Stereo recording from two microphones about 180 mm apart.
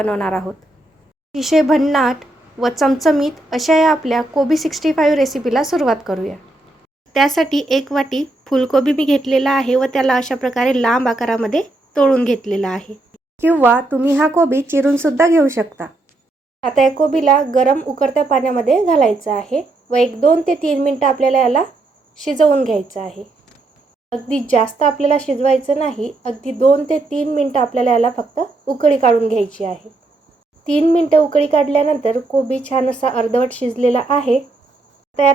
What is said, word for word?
बनवणार आहोत. अतिशय भन्नाट व चमचमीत अशा या आपल्या कोबी सिक्स्टी फाईव्ह रेसिपीला सुरुवात करूया. त्यासाठी एक वाटी फुलकोबी मी घेतलेला आहे व त्याला अशा प्रकारे लांब आकारामध्ये तोडून घेतलेला आहे, किंवा तुम्ही हा कोबी चिरून सुद्धा घेऊ शकता. आता या कोबीला गरम उकळत्या पाण्यामध्ये घालायचं आहे व एक दोन ते तीन मिनटं आपल्याला याला शिजवून घ्यायचं आहे. अगदी जास्त आपल्याला शिजवायचं नाही, अगदी दोन ते तीन मिनटं आपल्याला याला फक्त उकळी काढून घ्यायची आहे. तीन मिनटं उकळी काढल्यानंतर कोबी छान असा अर्धवट शिजलेला आहे. तर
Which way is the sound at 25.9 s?
Centre (ahead or behind).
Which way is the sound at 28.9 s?
35° right (ahead or behind).